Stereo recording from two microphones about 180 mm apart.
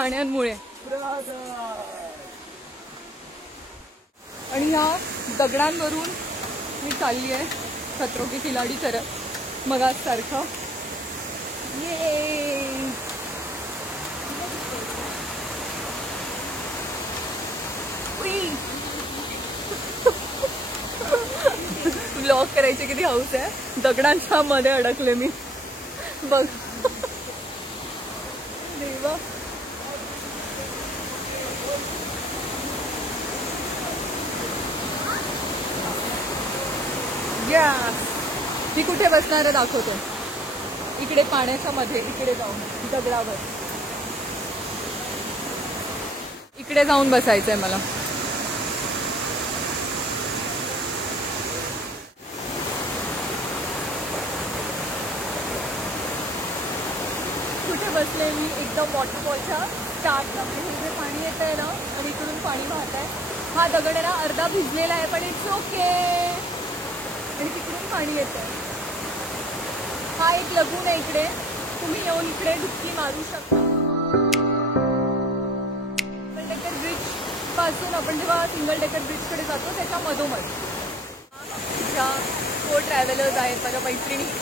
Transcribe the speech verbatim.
प्राण्यांमुळे. आणि ह्या दगडांवरून मी चालली आहे खतरों के खिलाडी तरफ मगाच सारखं. ये ब्लॉग करायची किती हाऊस आहे. दगडांच्या मध्ये अडकले मी बघ. देवा ती कुठे बसणार आहे दाखवतो. इकडे पाण्याच्या मध्ये इकडे जाऊन दगडावर इकडे जाऊन बसायचंय मला. कुठे बसले मी एकदम वॉटरफॉलच्या स्टार्टमध्ये. हे जे पाणी येत आहे ना आणि इकडून पाणी वाहत आहे. हा दगड आहे ना अर्धा भिजलेला आहे पण इट्स ओके. आणि तिकडून पाणी येत आहे. हा एक लगून आहे इकडे. तुम्ही येऊन इकडे डुबकी मारू शकता. सिंगल डेकर ब्रिज पासून आपण जेव्हा सिंगल डेकर ब्रिजकडे जातो त्याच्या मधोमध ज्या फोर ट्रॅव्हलर्स आहेत माझ्या मैत्रिणी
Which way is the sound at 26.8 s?
15° right (ahead or behind).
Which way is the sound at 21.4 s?
5° right (ahead or behind).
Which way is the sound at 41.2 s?
25° right (ahead or behind).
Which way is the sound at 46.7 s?
Centre (ahead or behind).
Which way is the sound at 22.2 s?
5° right (ahead or behind).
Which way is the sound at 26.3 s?
15° right (ahead or behind).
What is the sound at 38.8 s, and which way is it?
Speech, 15° right (ahead or behind).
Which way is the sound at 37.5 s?
10° right (ahead or behind).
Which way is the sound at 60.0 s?
10° right (ahead or behind).